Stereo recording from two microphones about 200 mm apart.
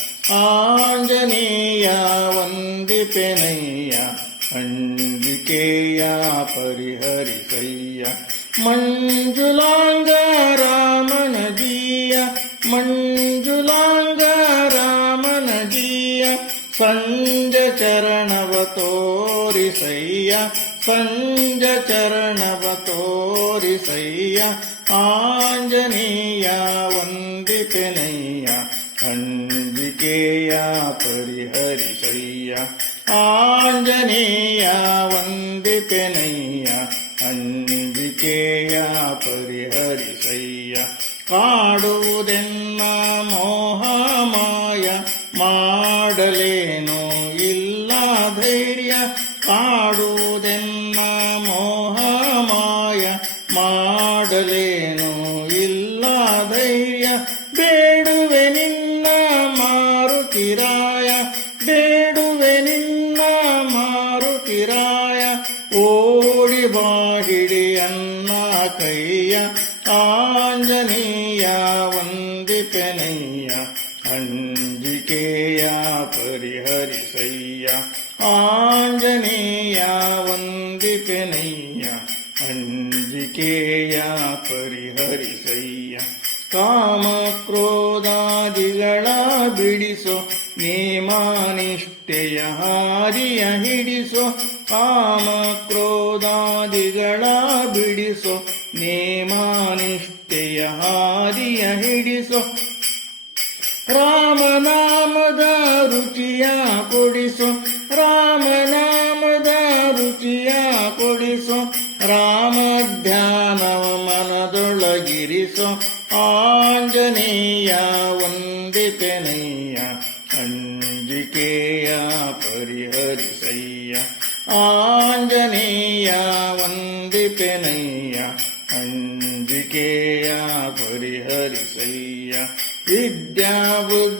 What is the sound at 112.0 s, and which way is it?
Music, 40° right (ahead or behind).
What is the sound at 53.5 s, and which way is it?
Mantra, 35° right (ahead or behind).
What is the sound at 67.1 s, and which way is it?
Music, 40° right (ahead or behind).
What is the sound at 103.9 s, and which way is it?
Music, 35° right (ahead or behind).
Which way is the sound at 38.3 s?
35° right (ahead or behind).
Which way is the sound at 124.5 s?
40° right (ahead or behind).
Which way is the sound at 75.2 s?
35° right (ahead or behind).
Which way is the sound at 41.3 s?
35° right (ahead or behind).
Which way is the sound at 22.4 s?
35° right (ahead or behind).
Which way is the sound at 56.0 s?
40° right (ahead or behind).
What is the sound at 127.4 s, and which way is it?
Jingle bell, 40° right (ahead or behind).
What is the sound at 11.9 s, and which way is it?
Mantra, 35° right (ahead or behind).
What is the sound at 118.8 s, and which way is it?
Music, 40° right (ahead or behind).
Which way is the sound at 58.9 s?
35° right (ahead or behind).